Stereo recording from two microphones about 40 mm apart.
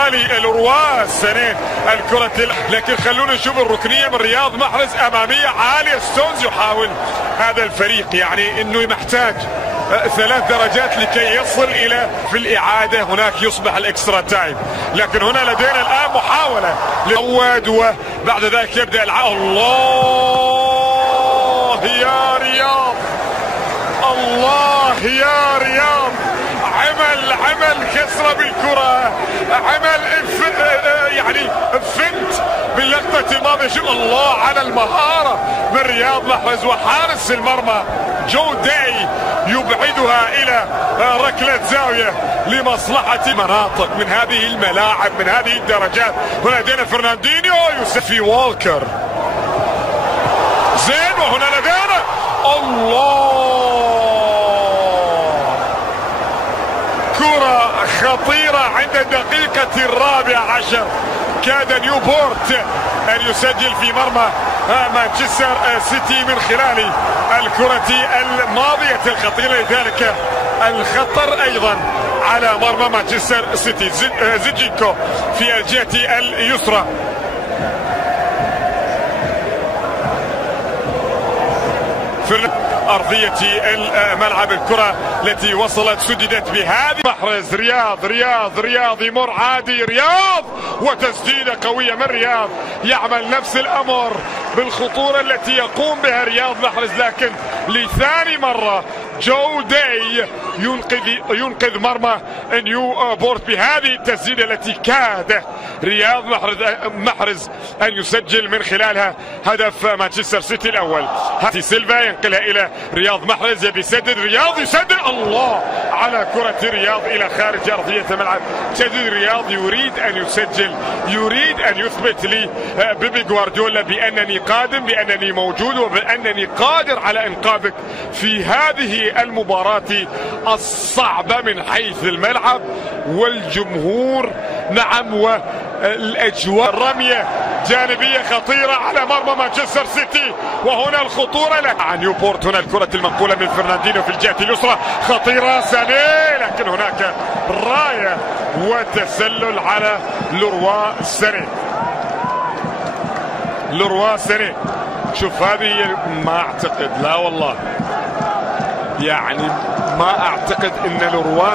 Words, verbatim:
الرواس الكرة، لكن خلونا نشوف الركنية من رياض محرز أمامية عالية. ستونز يحاول هذا الفريق يعني انه محتاج ثلاث درجات لكي يصل الى في الاعادة هناك يصبح الاكسترا تايم، لكن هنا لدينا الان محاولة لعواد وبعد ذلك يبدأ الع... الله يا رياض، الله يا رياض، عمل عمل كسرة بالكرة، عمل يعني فنت باللقطة الماضية. شوف الله على المهارة من رياض محرز وحارس المرمى جو داي يبعدها الى ركلة زاوية لمصلحة مناطق من هذه الملاعب من هذه الدرجات. هنا لدينا فرناندينيو يوسفي والكر زين، وهنا لدينا الله كرة خطيرة عند الدقيقة الرابعة عشر. كاد نيوبورت أن يسجل في مرمى مانشستر سيتي من خلال الكرة الماضية الخطيرة، لذلك الخطر أيضا على مرمى مانشستر سيتي. زينشينكو في الجهة اليسرى، في أرضية الملعب الكرة التي وصلت سددت بهذه محرز. رياض رياض رياض يمر عادي رياض وتسديدة قوية من رياض، يعمل نفس الأمر بالخطورة التي يقوم بها رياض محرز، لكن لثاني مرة جو داي ينقذ ينقذ مرمى نيو بورت بهذه التسديدة التي كاد رياض محرز محرز أن يسجل من خلالها هدف مانشستر سيتي الأول. هاتي سيلفا ينقلها إلى رياض محرز، يبي يسدد رياض يسدد، الله على كرة رياض إلى خارج أرضية الملعب. تجد رياض يريد أن يسجل، يريد أن يثبت لي بيبي جوارديولا بأنني قادم، بأنني موجود، وبأنني قادر على إنقاذك في هذه المباراة الصعبة من حيث الملعب والجمهور. نعم، والأجواء الرمية جانبية خطيرة على مرمى مانشستر سيتي، وهنا الخطورة لك عن نيوبورت. هنا الكرة المنقولة من فرناندينيو في الجهة اليسرى خطيرة ساني، لكن هناك راية وتسلل على لوروا ساني. لوروا ساني شوف هذه ما اعتقد، لا والله يعني ما اعتقد ان لوروا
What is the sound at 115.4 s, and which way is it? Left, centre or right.
A man's voice, centre.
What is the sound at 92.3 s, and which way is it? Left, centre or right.
A man's voice, centre.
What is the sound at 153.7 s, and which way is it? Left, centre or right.
Speech, left.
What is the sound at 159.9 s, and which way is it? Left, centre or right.
Speech, centre.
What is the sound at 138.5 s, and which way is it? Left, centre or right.
Speech, centre.